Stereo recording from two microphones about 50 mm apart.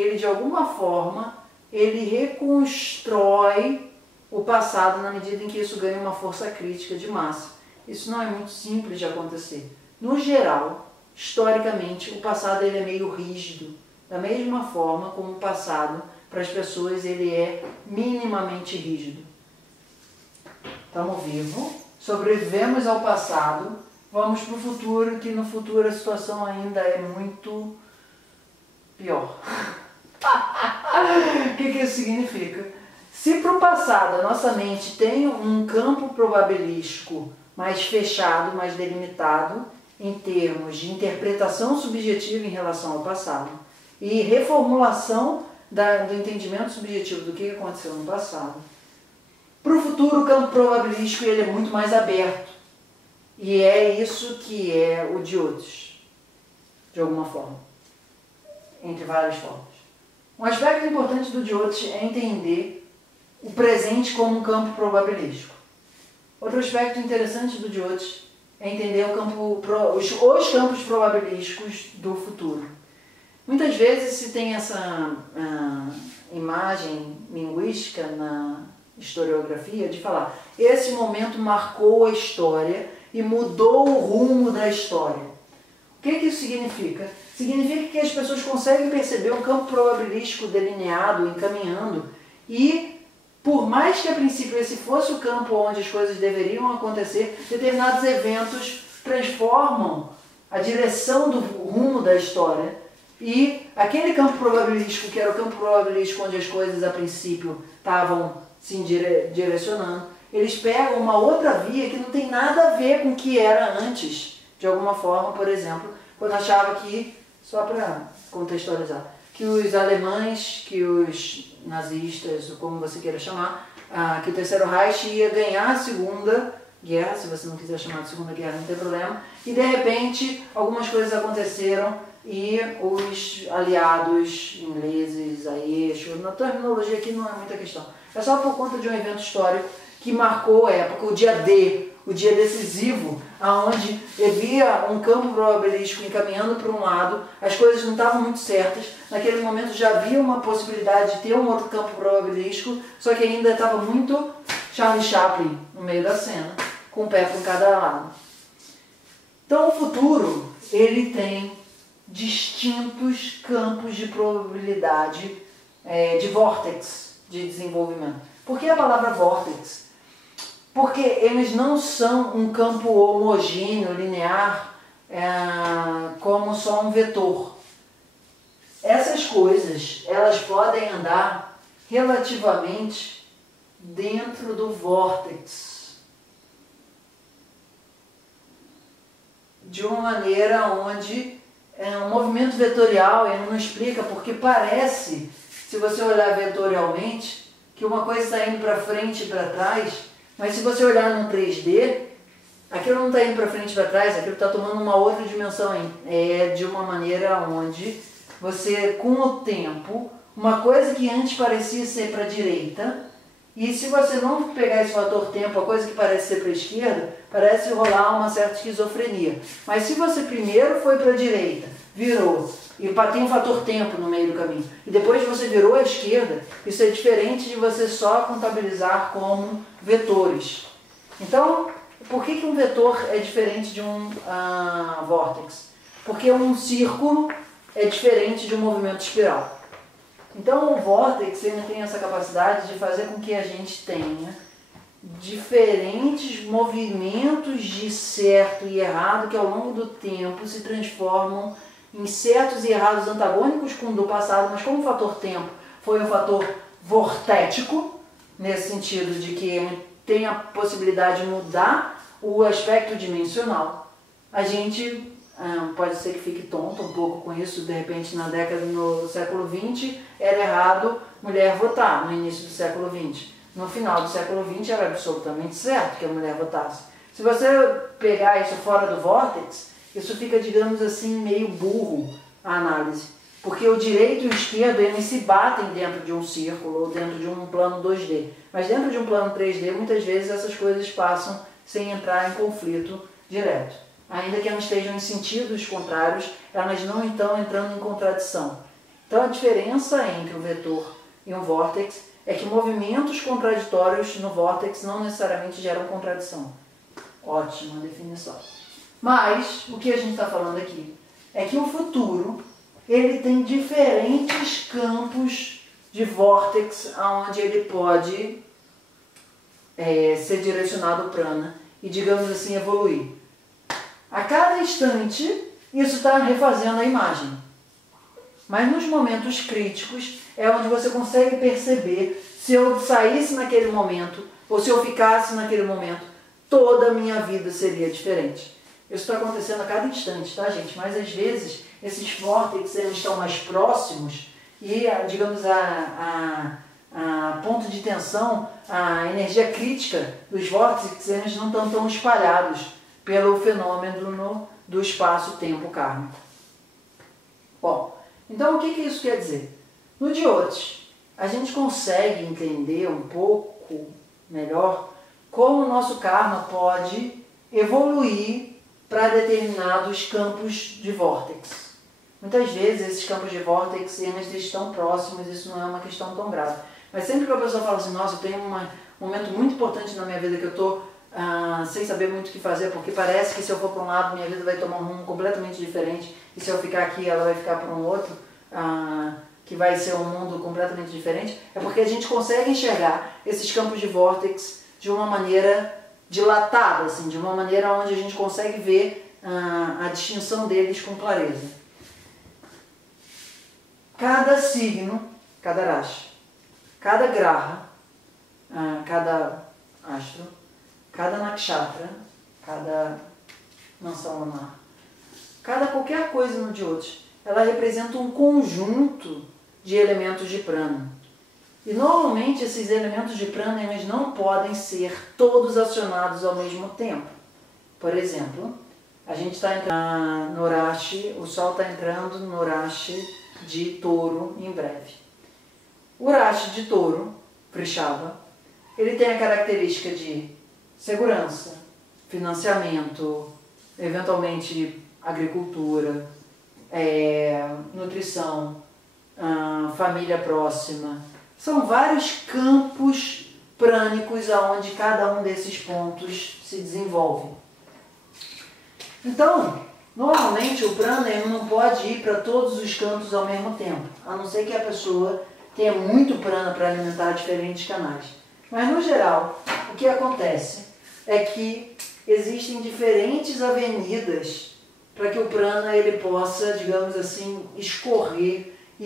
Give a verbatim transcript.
Ele, de alguma forma, ele reconstrói o passado na medida em que isso ganha uma força crítica de massa. Isso não é muito simples de acontecer. No geral, historicamente, o passado ele é meio rígido, da mesma forma como o passado, para as pessoas, ele é minimamente rígido. Estamos vivos, sobrevivemos ao passado, vamos para o futuro, que no futuro a situação ainda é muito pior. O que, que isso significa? Se para o passado a nossa mente tem um campo probabilístico mais fechado, mais delimitado, em termos de interpretação subjetiva em relação ao passado e reformulação da, do entendimento subjetivo do que aconteceu no passado, para o futuro o campo probabilístico ele é muito mais aberto. E é isso que é o Diodes, de alguma forma, entre várias formas. Um aspecto importante do Diodes é entender o presente como um campo probabilístico. Outro aspecto interessante do Diodes é entender o campo, os, os campos probabilísticos do futuro. Muitas vezes se tem essa uh, imagem linguística na historiografia de falar esse momento marcou a história e mudou o rumo da história. O que, que isso significa? Significa que as pessoas conseguem perceber um campo probabilístico delineado, encaminhando, e por mais que a princípio esse fosse o campo onde as coisas deveriam acontecer, determinados eventos transformam a direção do rumo da história e aquele campo probabilístico, que era o campo probabilístico onde as coisas a princípio estavam se direcionando, eles pegam uma outra via que não tem nada a ver com o que era antes. De alguma forma, por exemplo, quando achava que, só para contextualizar, que os alemães, que os nazistas, ou como você queira chamar, ah, que o Terceiro Reich ia ganhar a Segunda Guerra, se você não quiser chamar de Segunda Guerra, não tem problema, e de repente algumas coisas aconteceram e os aliados ingleses, a eixo, na terminologia aqui não é muita questão, é só por conta de um evento histórico que marcou a época, o dia D, o dia decisivo, onde havia um campo probabilístico encaminhando para um lado, as coisas não estavam muito certas, naquele momento já havia uma possibilidade de ter um outro campo probabilístico, só que ainda estava muito Charlie Chaplin no meio da cena, com um pé para cada lado. Então o futuro, ele tem distintos campos de probabilidade, é, de vórtex de desenvolvimento. Por que a palavra vórtex? Porque eles não são um campo homogêneo, linear, é, como só um vetor. Essas coisas, elas podem andar relativamente dentro do vórtex, de uma maneira onde é, um movimento vetorial, ele não explica, porque parece, se você olhar vetorialmente, que uma coisa está indo para frente e para trás, mas se você olhar no três D, aquilo não está indo para frente e para trás, aquilo está tomando uma outra dimensão, é de uma maneira onde você, com o tempo, uma coisa que antes parecia ser para a direita, e se você não pegar esse fator tempo, a coisa que parece ser para a esquerda, parece rolar uma certa esquizofrenia. Mas se você primeiro foi para a direita, virou, e tem um fator tempo no meio do caminho, e depois você virou à esquerda, isso é diferente de você só contabilizar como vetores. Então, por que, que um vetor é diferente de um uh, vórtex? Porque um círculo é diferente de um movimento espiral. Então o vórtex ele tem essa capacidade de fazer com que a gente tenha diferentes movimentos de certo e errado que ao longo do tempo se transformam em certos e errados antagônicos com o do passado, mas como o fator tempo foi um fator vortético, nesse sentido de que ele tem a possibilidade de mudar o aspecto dimensional, a gente ah, pode ser que fique tonto um pouco com isso, de repente na década, no século vinte, era errado mulher votar, no início do século vinte. No final do século vinte era absolutamente certo que a mulher votasse. Se você pegar isso fora do vórtex, isso fica, digamos assim, meio burro a análise. Porque o direito e o esquerdo, eles se batem dentro de um círculo ou dentro de um plano dois D. Mas dentro de um plano três D, muitas vezes essas coisas passam sem entrar em conflito direto. Ainda que elas estejam em sentidos contrários, elas não estão entrando em contradição. Então a diferença entre um vetor e um vórtex é que movimentos contraditórios no vórtex não necessariamente geram contradição. Ótima definição. Mas o que a gente está falando aqui é que o futuro ele tem diferentes campos de vórtex onde ele pode é, ser direcionado ao prana e, digamos assim, evoluir. A cada instante, isso está refazendo a imagem. Mas nos momentos críticos é onde você consegue perceber se eu saísse naquele momento ou se eu ficasse naquele momento, toda a minha vida seria diferente. Isso está acontecendo a cada instante, tá, gente? Mas às vezes esses vórtices eles estão mais próximos e, digamos, a, a, a ponto de tensão, a energia crítica dos vórtices eles não estão tão espalhados pelo fenômeno no, do espaço-tempo kármico. Bom, então o que, que isso quer dizer? No Jyotish, a gente consegue entender um pouco melhor como o nosso karma pode evoluir para determinados campos de vórtex. Muitas vezes esses campos de vórtex eles estão próximos, isso não é uma questão tão grave. Mas sempre que a pessoa fala assim, nossa, eu tenho uma, um momento muito importante na minha vida que eu estou ah, sem saber muito o que fazer, porque parece que se eu for para um lado, minha vida vai tomar um rumo completamente diferente, e se eu ficar aqui, ela vai ficar para um outro, ah, que vai ser um mundo completamente diferente, é porque a gente consegue enxergar esses campos de vórtex de uma maneira dilatada, assim, de uma maneira onde a gente consegue ver ah, a distinção deles com clareza. Cada signo, cada rashi, cada graha, ah, cada astro, cada nakshatra, cada mansão lunar, cada qualquer coisa no Jyotish, ela representa um conjunto de elementos de prana. E normalmente esses elementos de prana eles não podem ser todos acionados ao mesmo tempo. Por exemplo, a gente está entrando no Rashi, o Sol está entrando no Rashi de Touro em breve. O Rashi de Touro, Vrishava, ele tem a característica de segurança, financiamento, eventualmente agricultura, é, nutrição, ah, família próxima. São vários campos prânicos aonde cada um desses pontos se desenvolve. Então, normalmente o prana ele não pode ir para todos os cantos ao mesmo tempo, a não ser que a pessoa tenha muito prana para alimentar diferentes canais. Mas no geral, o que acontece é que existem diferentes avenidas para que o prana ele possa, digamos assim, escorrer e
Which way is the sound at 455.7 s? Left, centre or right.
Centre.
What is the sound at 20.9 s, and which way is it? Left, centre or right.
A woman's voice, centre.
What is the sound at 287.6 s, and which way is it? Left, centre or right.
Speech, centre.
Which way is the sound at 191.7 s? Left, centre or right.
Centre.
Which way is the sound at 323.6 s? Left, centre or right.
Centre.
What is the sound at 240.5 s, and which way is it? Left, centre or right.
Speech, centre.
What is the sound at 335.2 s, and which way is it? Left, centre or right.
Speech, centre.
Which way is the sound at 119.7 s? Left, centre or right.
Centre.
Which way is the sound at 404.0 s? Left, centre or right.
Centre.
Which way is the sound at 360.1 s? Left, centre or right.
Centre.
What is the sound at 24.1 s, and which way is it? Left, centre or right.
A man's voice, centre.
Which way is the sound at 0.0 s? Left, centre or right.
Centre.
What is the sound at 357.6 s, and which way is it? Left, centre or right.
Speech, centre.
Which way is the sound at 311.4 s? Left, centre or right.
Centre.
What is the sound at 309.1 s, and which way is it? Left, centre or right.
Speech, centre.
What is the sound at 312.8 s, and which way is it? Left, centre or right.
A woman's voice, centre.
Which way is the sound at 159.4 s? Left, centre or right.
Centre.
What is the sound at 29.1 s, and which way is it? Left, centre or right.
Chuckle, centre.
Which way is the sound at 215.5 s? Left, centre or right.
Centre.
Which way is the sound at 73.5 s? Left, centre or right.
Centre.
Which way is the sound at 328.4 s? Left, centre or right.
Centre.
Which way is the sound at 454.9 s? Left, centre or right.
Centre.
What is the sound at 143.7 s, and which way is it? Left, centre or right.
Speech, centre.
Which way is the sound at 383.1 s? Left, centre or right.
Centre.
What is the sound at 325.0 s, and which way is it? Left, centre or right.
A woman's voice, centre.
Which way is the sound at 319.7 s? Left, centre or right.
Centre.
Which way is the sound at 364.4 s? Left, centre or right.
Centre.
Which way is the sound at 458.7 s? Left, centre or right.
Centre.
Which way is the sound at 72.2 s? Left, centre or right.
Centre.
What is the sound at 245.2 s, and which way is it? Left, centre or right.
Speech, centre.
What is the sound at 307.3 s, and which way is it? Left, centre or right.
Speech, centre.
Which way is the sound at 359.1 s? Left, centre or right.
Centre.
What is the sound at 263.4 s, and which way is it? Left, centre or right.
Speech, centre.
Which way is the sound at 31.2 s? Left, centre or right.
Centre.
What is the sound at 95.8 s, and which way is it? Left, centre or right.
Speech, centre.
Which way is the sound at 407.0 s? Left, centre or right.
Centre.